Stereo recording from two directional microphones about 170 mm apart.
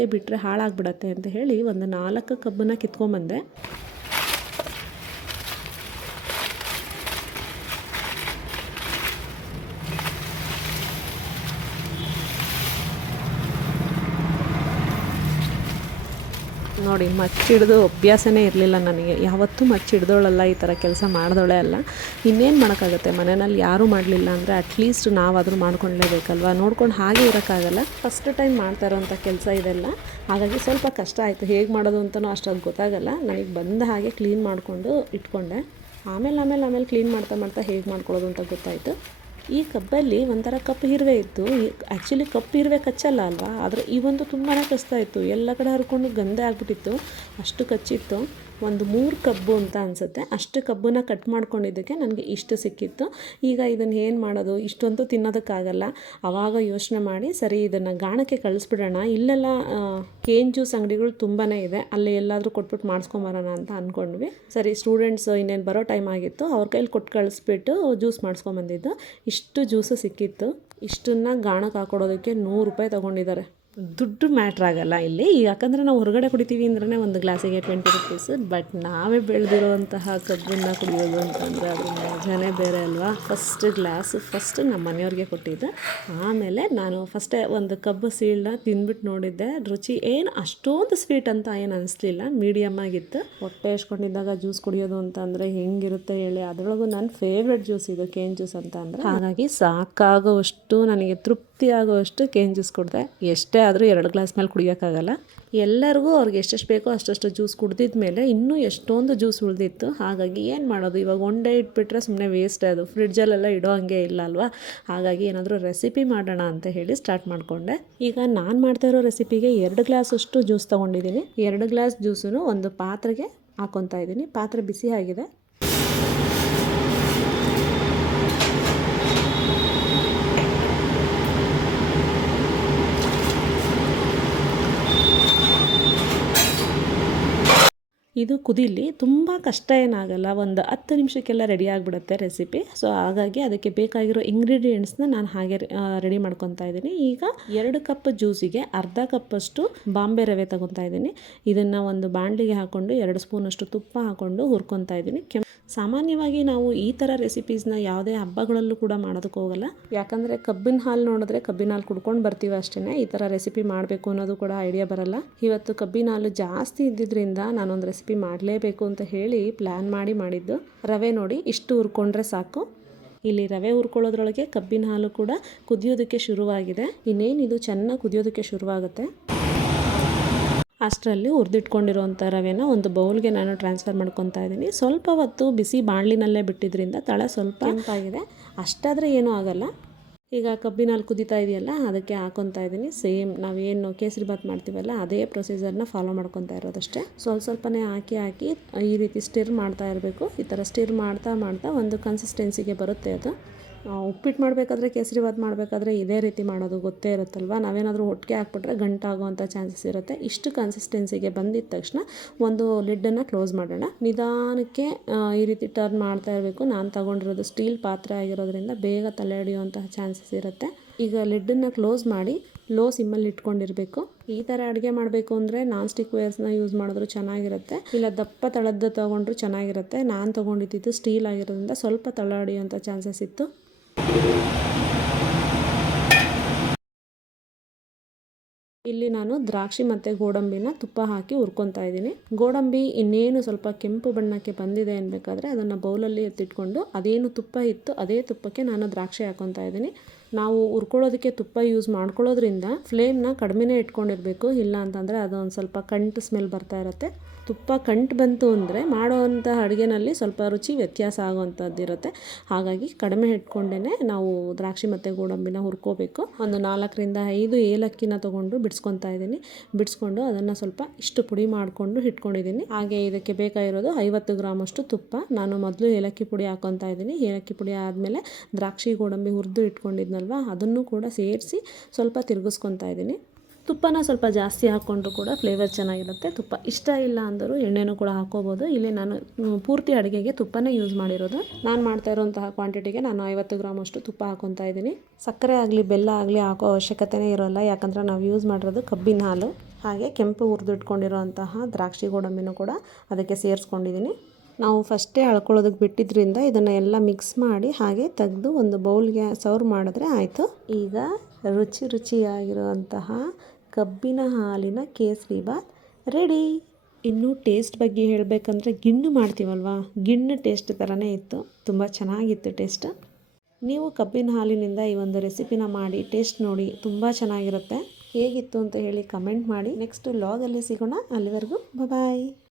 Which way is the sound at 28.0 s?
45° right (ahead or behind).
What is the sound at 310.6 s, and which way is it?
A woman's voice, 30° right (ahead or behind).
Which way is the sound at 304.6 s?
50° right (ahead or behind).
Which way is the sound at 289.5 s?
35° right (ahead or behind).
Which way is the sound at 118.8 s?
45° right (ahead or behind).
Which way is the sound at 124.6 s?
20° right (ahead or behind).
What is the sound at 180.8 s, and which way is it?
Speech, 40° right (ahead or behind).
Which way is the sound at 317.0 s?
45° right (ahead or behind).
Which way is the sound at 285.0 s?
25° right (ahead or behind).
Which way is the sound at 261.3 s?
30° right (ahead or behind).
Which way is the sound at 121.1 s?
20° right (ahead or behind).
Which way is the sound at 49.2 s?
40° right (ahead or behind).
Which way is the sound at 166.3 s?
25° right (ahead or behind).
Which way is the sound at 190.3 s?
35° right (ahead or behind).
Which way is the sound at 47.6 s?
35° right (ahead or behind).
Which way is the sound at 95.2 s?
25° right (ahead or behind).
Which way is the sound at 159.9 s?
25° right (ahead or behind).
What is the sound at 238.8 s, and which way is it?
Speech, 25° right (ahead or behind).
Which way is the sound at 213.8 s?
25° right (ahead or behind).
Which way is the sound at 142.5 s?
40° right (ahead or behind).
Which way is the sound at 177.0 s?
25° right (ahead or behind).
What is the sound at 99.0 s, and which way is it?
A woman's voice, 50° right (ahead or behind).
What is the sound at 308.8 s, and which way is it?
Speech, 50° right (ahead or behind).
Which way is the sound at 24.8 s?
65° right (ahead or behind).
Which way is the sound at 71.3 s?
35° right (ahead or behind).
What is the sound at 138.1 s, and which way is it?
Speech, 40° right (ahead or behind).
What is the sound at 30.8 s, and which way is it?
A woman's voice, 35° right (ahead or behind).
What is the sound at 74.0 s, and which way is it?
Speech, 45° right (ahead or behind).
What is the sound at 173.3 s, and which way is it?
Speech, 40° right (ahead or behind).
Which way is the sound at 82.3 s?
40° right (ahead or behind).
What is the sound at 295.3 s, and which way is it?
A woman's voice, 45° right (ahead or behind).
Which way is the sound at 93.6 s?
20° right (ahead or behind).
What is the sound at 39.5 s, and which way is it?
A woman's voice, 40° right (ahead or behind).